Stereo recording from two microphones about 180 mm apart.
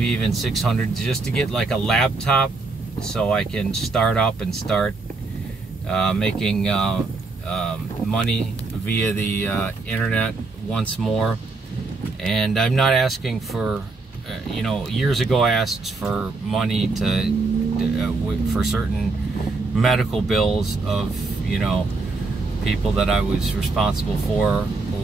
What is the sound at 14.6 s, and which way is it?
Speech, centre (ahead or behind).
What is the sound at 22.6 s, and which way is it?
Speech, centre (ahead or behind).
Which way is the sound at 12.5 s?
Centre (ahead or behind).